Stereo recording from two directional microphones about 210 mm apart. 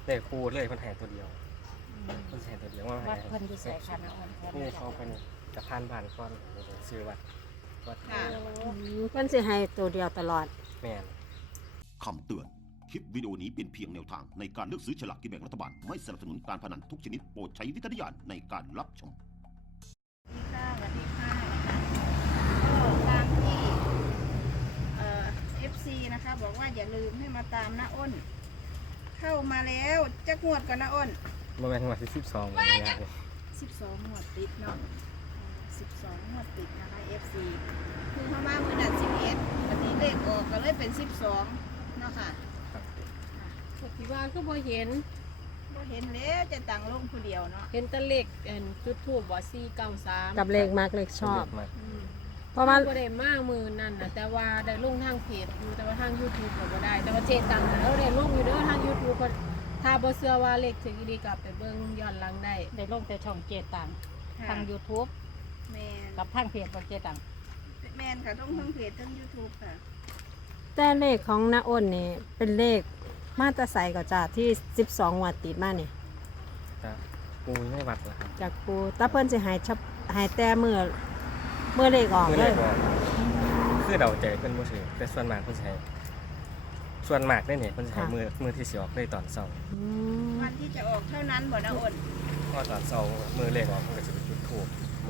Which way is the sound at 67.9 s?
50° left (ahead or behind).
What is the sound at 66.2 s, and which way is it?
Speech, 25° left (ahead or behind).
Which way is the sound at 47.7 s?
45° left (ahead or behind).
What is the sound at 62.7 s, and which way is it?
Speech, 25° left (ahead or behind).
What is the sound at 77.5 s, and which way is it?
Speech, 45° left (ahead or behind).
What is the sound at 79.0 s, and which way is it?
A woman's voice, 10° left (ahead or behind).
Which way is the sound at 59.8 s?
45° left (ahead or behind).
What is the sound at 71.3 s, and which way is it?
A woman's voice, 15° left (ahead or behind).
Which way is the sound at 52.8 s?
45° left (ahead or behind).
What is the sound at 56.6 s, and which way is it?
Speech, 45° left (ahead or behind).